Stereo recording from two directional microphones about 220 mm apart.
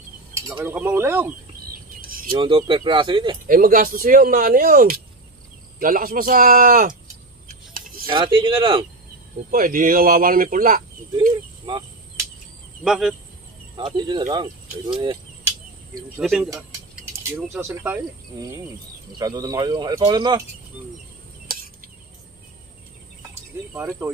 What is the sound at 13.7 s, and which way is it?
Speech, 20° right (ahead or behind).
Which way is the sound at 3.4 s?
40° right (ahead or behind).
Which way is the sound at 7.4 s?
40° right (ahead or behind).